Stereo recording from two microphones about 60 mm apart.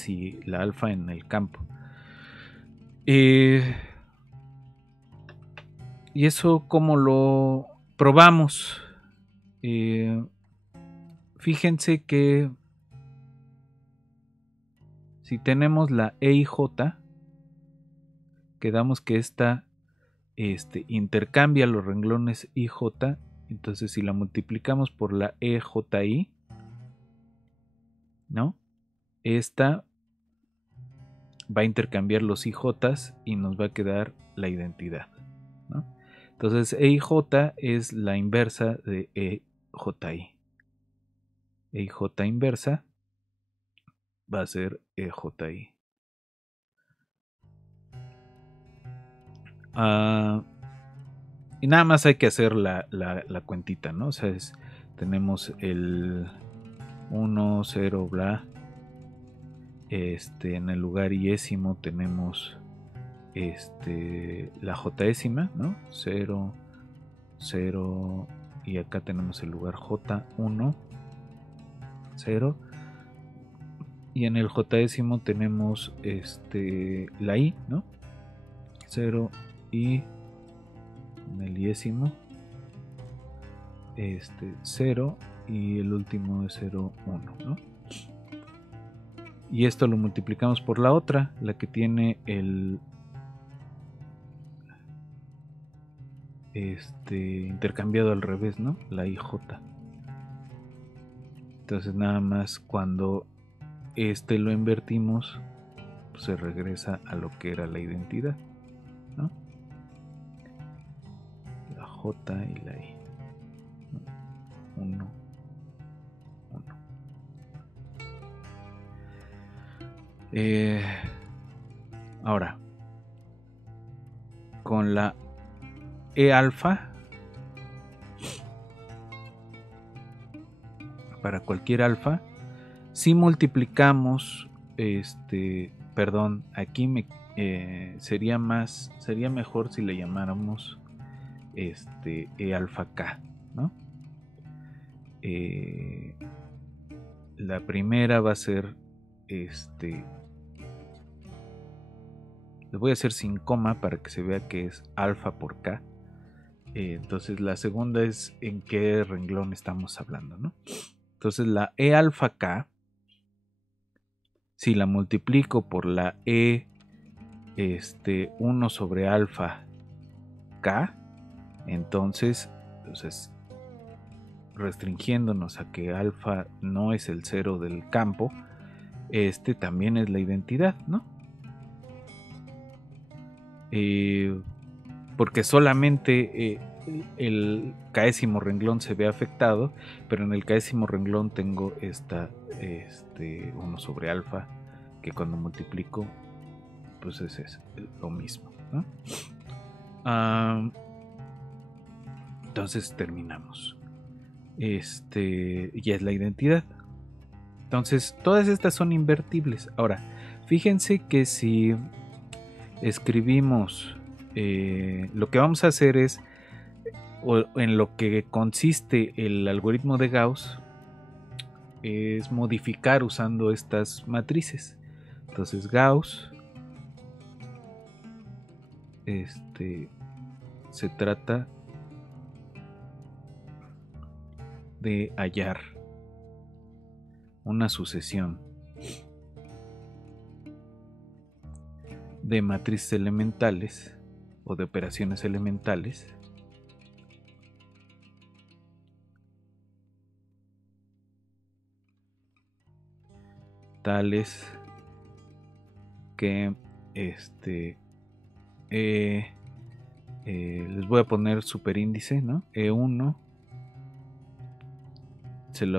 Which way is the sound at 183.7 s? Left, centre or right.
Centre.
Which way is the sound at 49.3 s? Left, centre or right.
Centre.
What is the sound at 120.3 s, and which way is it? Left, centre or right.
Speech, centre.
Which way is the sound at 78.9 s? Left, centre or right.
Centre.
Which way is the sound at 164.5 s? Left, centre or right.
Centre.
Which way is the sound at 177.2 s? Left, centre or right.
Centre.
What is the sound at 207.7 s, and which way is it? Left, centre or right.
Speech, centre.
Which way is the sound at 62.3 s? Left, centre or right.
Centre.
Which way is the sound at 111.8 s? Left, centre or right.
Centre.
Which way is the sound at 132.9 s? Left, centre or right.
Centre.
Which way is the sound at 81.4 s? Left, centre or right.
Centre.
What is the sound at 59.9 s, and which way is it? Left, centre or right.
Speech, centre.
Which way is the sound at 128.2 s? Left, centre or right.
Centre.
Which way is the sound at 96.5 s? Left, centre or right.
Centre.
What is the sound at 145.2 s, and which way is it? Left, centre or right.
Speech, centre.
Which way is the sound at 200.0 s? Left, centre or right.
Centre.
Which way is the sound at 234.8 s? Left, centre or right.
Centre.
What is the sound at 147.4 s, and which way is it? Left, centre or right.
Speech, centre.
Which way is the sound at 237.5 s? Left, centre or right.
Centre.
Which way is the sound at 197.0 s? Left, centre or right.
Centre.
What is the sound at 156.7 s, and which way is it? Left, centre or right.
Speech, centre.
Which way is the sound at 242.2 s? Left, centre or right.
Centre.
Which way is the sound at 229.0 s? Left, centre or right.
Centre.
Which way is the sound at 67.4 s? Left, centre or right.
Centre.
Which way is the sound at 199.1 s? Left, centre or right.
Centre.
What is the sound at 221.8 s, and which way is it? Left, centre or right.
Speech, centre.